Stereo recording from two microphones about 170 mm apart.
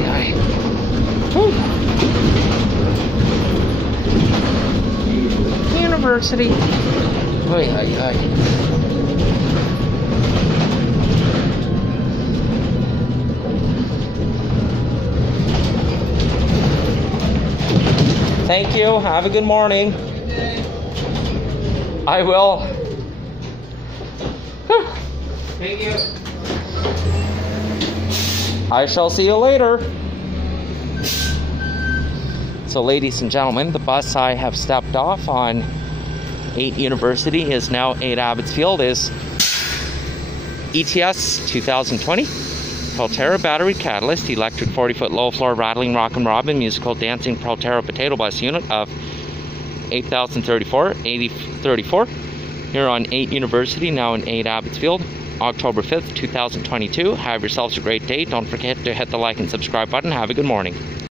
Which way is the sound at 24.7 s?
20° left (ahead or behind).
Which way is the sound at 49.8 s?
Centre (ahead or behind).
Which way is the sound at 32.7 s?
20° left (ahead or behind).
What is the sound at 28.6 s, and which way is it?
Speech, 30° left (ahead or behind).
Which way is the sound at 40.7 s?
10° left (ahead or behind).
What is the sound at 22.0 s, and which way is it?
Speech, 20° left (ahead or behind).